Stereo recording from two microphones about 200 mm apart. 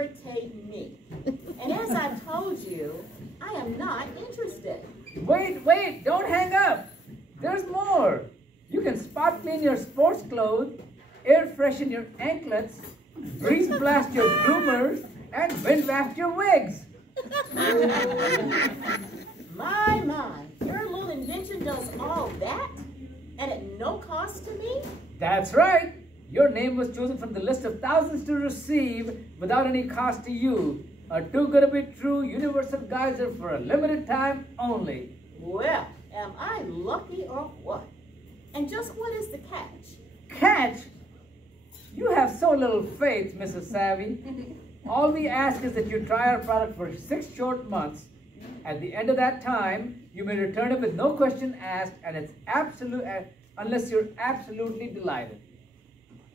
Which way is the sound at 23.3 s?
25° left (ahead or behind).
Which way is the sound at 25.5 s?
5° left (ahead or behind).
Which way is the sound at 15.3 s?
10° left (ahead or behind).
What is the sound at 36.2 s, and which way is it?
A woman's voice, 10° left (ahead or behind).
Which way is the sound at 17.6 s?
55° left (ahead or behind).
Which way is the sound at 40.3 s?
10° left (ahead or behind).